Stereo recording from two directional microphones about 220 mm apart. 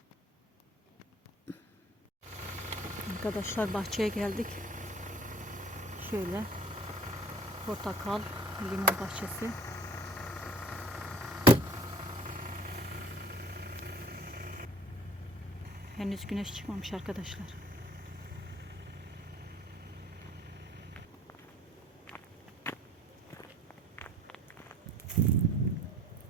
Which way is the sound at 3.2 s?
10° left (ahead or behind).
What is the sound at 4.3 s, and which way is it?
Vehicle, 35° right (ahead or behind).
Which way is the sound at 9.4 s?
15° left (ahead or behind).